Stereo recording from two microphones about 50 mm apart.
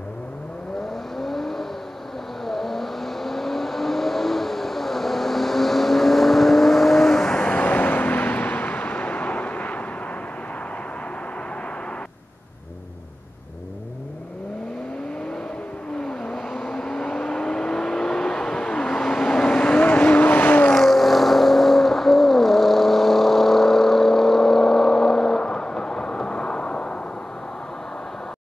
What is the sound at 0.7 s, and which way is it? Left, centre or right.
Vehicle, centre.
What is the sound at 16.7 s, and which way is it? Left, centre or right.
Vehicle, centre.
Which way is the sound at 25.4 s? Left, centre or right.
Centre.